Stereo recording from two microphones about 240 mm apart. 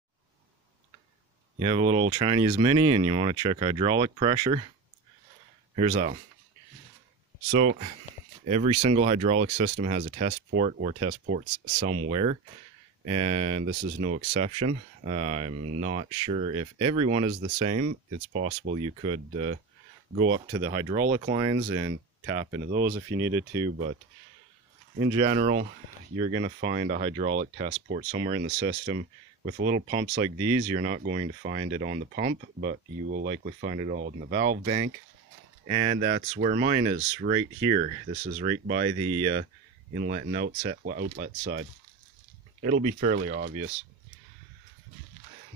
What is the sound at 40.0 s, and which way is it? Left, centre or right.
Speech, right.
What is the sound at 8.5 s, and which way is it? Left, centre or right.
Speech, right.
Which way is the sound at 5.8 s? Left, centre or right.
Right.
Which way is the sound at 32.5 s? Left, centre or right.
Right.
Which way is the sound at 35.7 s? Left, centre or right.
Right.